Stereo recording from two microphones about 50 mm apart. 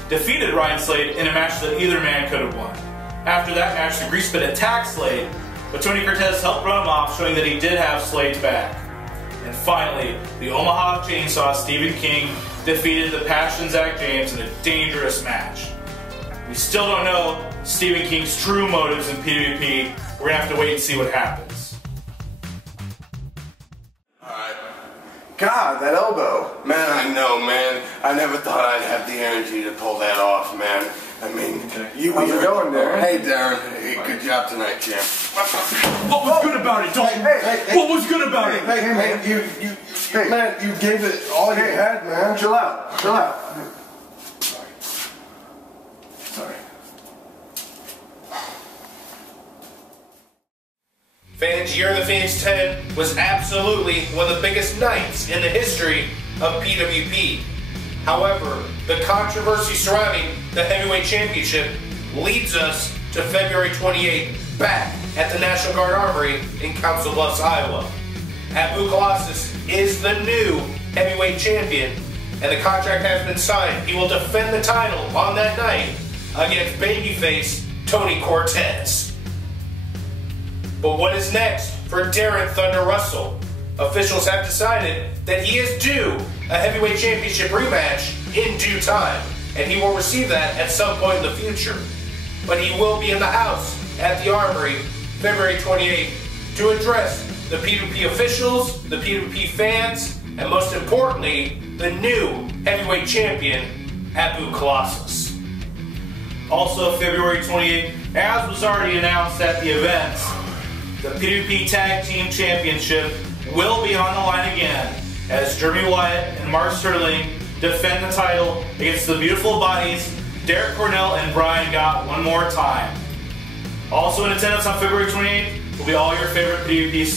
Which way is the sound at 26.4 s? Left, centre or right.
Centre.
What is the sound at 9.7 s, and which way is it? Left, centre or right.
Speech, centre.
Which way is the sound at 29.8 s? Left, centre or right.
Centre.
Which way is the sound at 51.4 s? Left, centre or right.
Centre.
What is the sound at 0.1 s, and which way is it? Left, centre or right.
Speech, centre.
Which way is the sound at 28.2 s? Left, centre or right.
Left.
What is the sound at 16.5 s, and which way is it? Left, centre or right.
Speech, centre.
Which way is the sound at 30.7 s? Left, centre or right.
Centre.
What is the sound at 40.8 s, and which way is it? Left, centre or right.
Speech, centre.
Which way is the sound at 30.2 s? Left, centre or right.
Centre.